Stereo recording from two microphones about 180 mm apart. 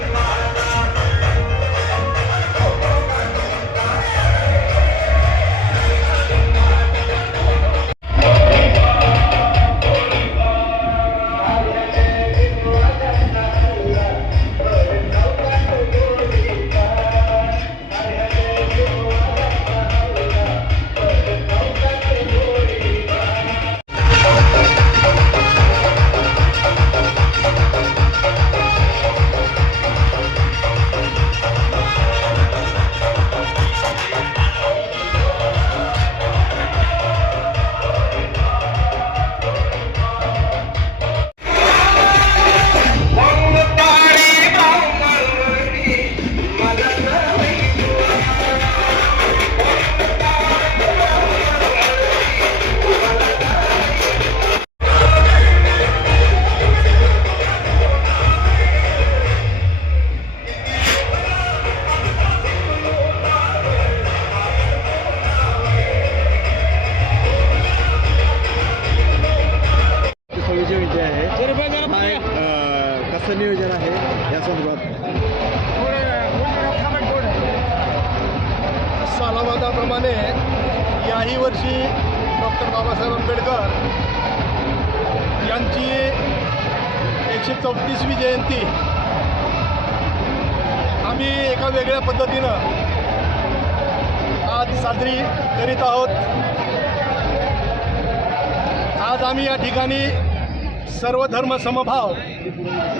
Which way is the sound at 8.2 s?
50° left (ahead or behind).